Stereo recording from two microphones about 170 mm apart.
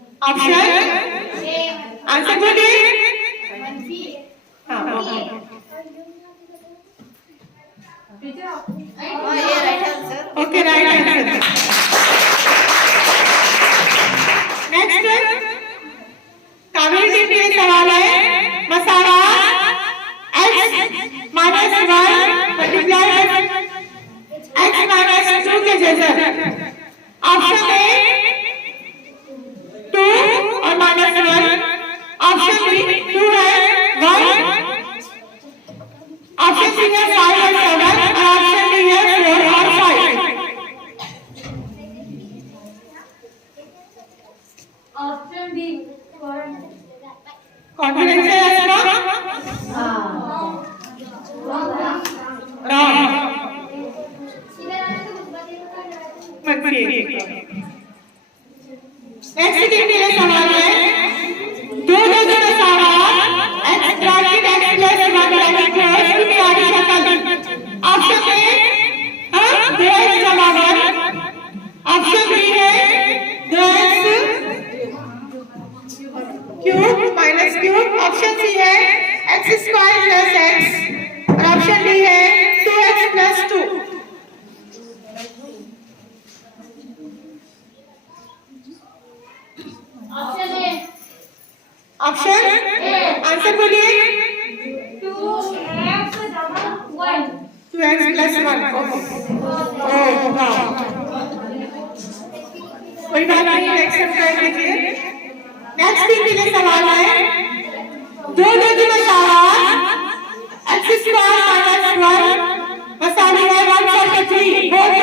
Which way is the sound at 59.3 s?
35° right (ahead or behind).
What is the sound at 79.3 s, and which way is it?
Singing, 50° right (ahead or behind).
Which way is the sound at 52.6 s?
40° right (ahead or behind).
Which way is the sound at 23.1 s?
35° right (ahead or behind).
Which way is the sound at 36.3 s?
35° right (ahead or behind).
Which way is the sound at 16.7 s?
35° right (ahead or behind).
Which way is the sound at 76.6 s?
50° right (ahead or behind).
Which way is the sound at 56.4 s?
40° right (ahead or behind).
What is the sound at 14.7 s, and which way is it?
Clapping, 35° right (ahead or behind).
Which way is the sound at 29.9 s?
35° right (ahead or behind).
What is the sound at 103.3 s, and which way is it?
A woman's voice, 45° right (ahead or behind).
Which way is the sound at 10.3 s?
35° right (ahead or behind).